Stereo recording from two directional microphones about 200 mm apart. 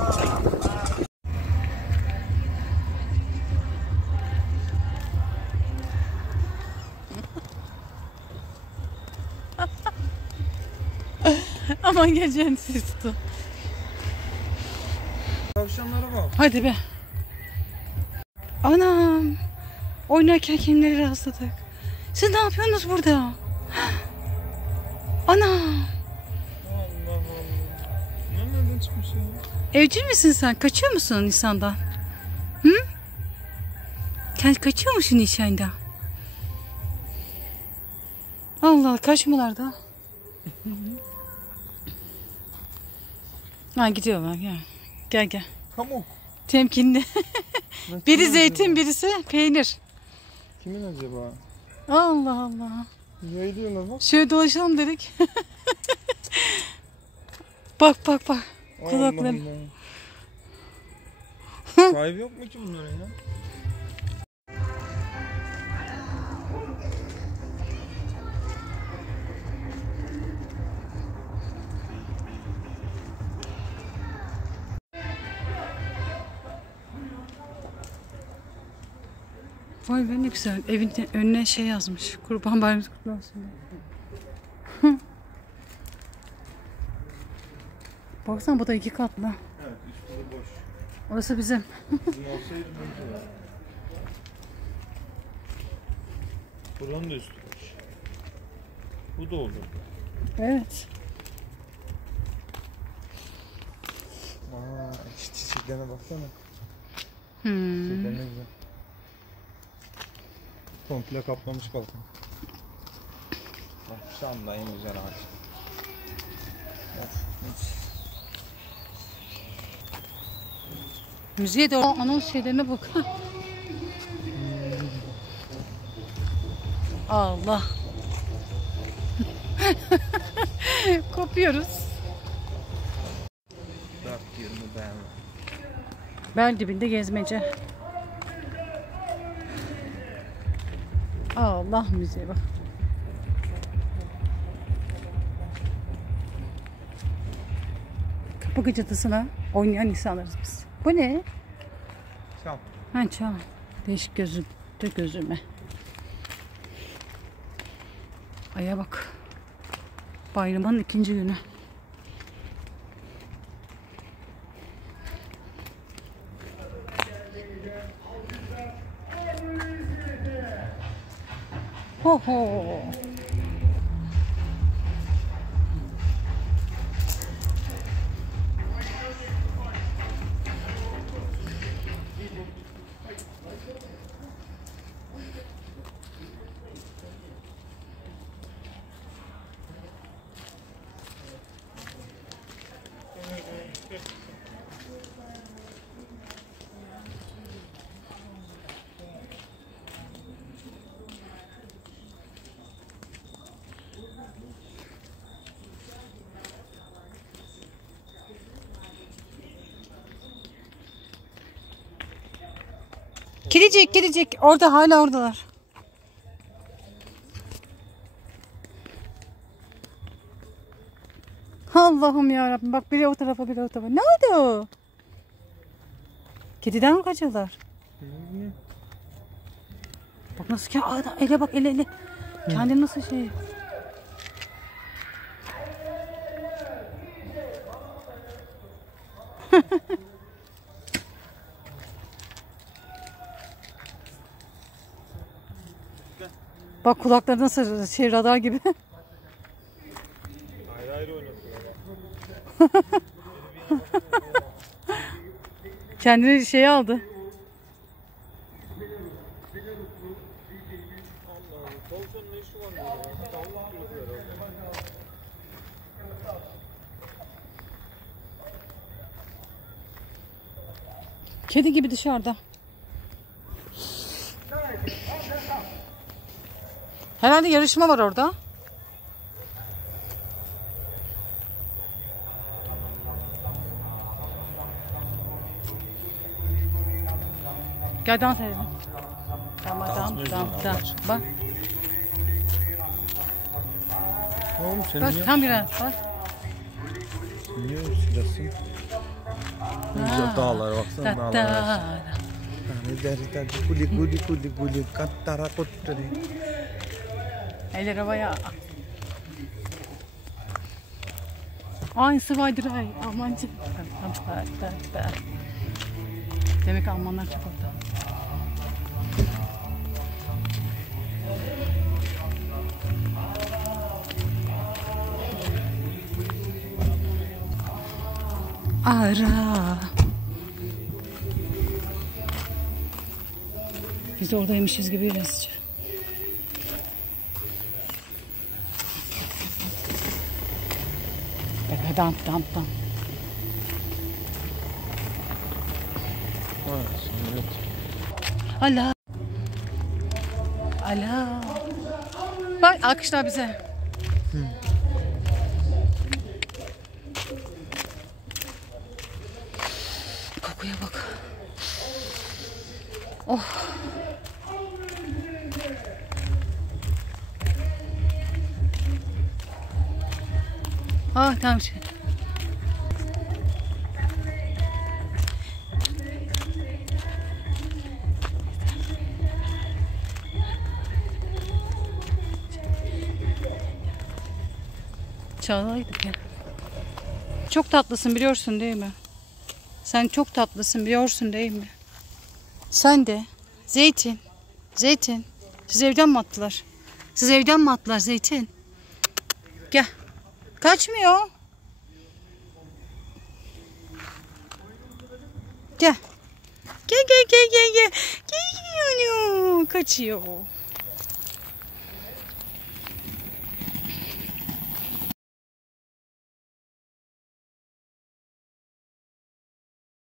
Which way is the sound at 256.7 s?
10° left (ahead or behind).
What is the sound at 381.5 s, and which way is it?
Music, 35° left (ahead or behind).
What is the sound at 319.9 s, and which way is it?
Music, 5° right (ahead or behind).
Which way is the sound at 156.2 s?
25° right (ahead or behind).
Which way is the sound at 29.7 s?
5° right (ahead or behind).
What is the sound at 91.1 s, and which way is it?
Speech, 10° left (ahead or behind).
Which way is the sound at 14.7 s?
20° left (ahead or behind).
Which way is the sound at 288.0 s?
10° right (ahead or behind).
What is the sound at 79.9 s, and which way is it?
Speech, 5° left (ahead or behind).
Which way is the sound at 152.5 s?
15° left (ahead or behind).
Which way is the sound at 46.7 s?
5° left (ahead or behind).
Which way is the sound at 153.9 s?
25° right (ahead or behind).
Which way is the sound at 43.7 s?
5° right (ahead or behind).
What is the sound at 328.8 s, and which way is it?
Speech, 20° right (ahead or behind).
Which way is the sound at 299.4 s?
5° right (ahead or behind).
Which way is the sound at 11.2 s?
15° left (ahead or behind).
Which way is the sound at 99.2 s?
35° left (ahead or behind).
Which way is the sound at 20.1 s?
5° right (ahead or behind).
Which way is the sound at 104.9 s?
35° left (ahead or behind).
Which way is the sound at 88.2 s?
15° left (ahead or behind).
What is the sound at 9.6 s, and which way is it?
Honk, 10° left (ahead or behind).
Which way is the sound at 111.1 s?
40° left (ahead or behind).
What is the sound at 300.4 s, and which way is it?
Speech, 20° right (ahead or behind).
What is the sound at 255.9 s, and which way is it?
Speech, 10° left (ahead or behind).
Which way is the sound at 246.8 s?
10° left (ahead or behind).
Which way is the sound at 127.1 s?
Centre (ahead or behind).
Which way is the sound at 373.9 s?
40° left (ahead or behind).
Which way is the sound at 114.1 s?
45° left (ahead or behind).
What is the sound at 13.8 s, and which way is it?
Vehicle, 20° left (ahead or behind).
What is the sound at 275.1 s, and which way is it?
Basketball bounce, 45° right (ahead or behind).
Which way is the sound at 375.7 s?
40° left (ahead or behind).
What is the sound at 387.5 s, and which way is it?
Speech, 5° right (ahead or behind).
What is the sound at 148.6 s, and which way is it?
Speech, 15° right (ahead or behind).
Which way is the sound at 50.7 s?
30° left (ahead or behind).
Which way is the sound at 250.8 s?
40° right (ahead or behind).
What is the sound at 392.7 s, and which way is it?
A woman's voice, 25° right (ahead or behind).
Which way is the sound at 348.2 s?
5° right (ahead or behind).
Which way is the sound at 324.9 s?
45° right (ahead or behind).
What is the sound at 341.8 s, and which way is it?
Speech, 20° right (ahead or behind).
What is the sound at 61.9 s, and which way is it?
A man's voice, 40° left (ahead or behind).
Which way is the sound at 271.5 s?
25° left (ahead or behind).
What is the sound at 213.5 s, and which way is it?
Speech, 10° right (ahead or behind).